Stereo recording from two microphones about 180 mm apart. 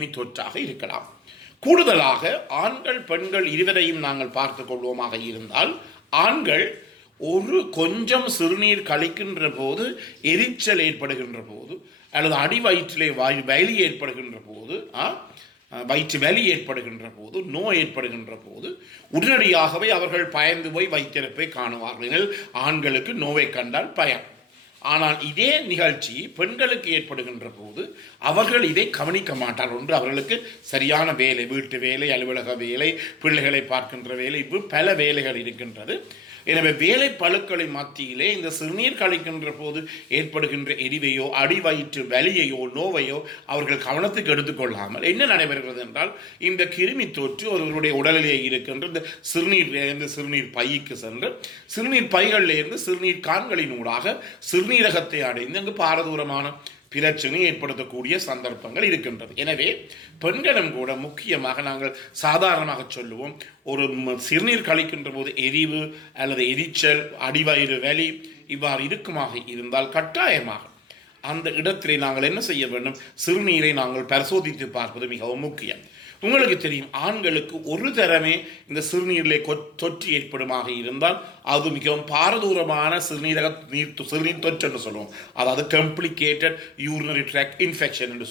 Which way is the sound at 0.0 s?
25° right (ahead or behind).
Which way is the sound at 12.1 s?
20° right (ahead or behind).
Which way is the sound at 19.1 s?
20° right (ahead or behind).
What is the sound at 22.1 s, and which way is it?
A man's voice, 20° right (ahead or behind).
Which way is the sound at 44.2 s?
20° right (ahead or behind).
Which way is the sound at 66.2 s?
20° right (ahead or behind).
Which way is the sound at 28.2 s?
20° right (ahead or behind).